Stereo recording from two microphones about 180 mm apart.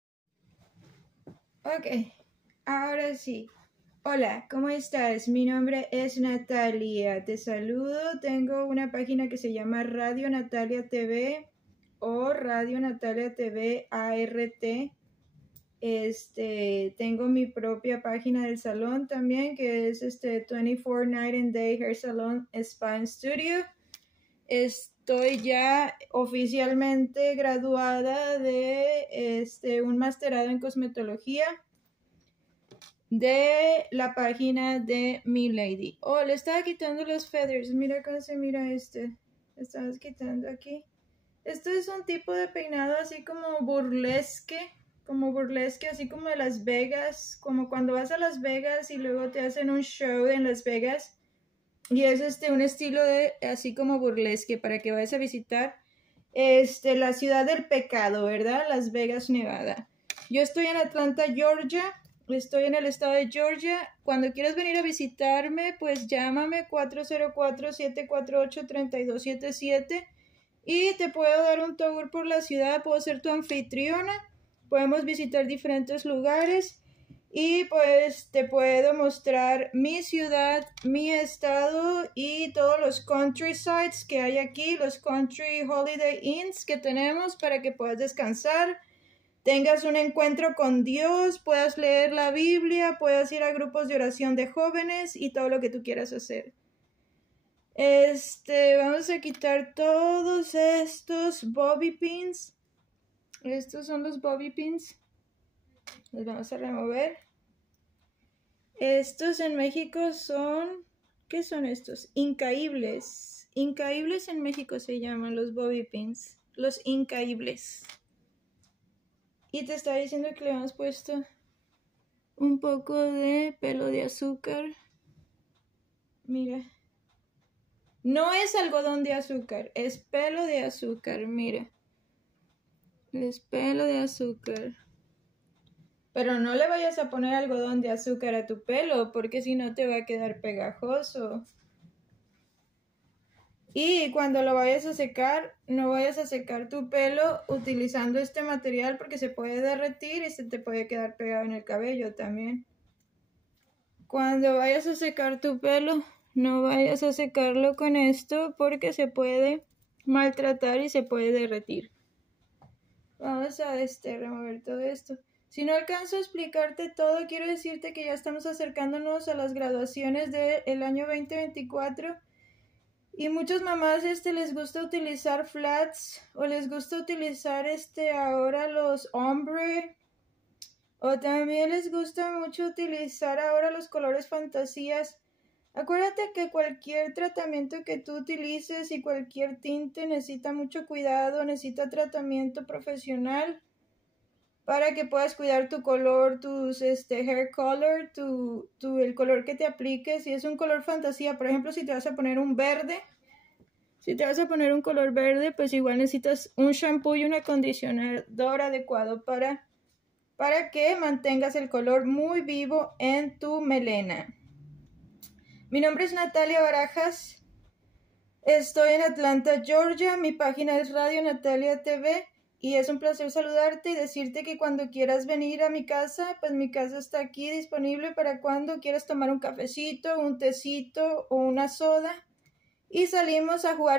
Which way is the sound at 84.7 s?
45° left (ahead or behind).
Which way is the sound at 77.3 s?
45° left (ahead or behind).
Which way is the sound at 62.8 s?
45° left (ahead or behind).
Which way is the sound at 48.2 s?
40° left (ahead or behind).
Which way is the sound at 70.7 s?
45° left (ahead or behind).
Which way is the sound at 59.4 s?
50° left (ahead or behind).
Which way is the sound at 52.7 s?
50° left (ahead or behind).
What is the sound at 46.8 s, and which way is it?
Speech, 40° left (ahead or behind).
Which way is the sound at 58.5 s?
30° right (ahead or behind).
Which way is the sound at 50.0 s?
40° left (ahead or behind).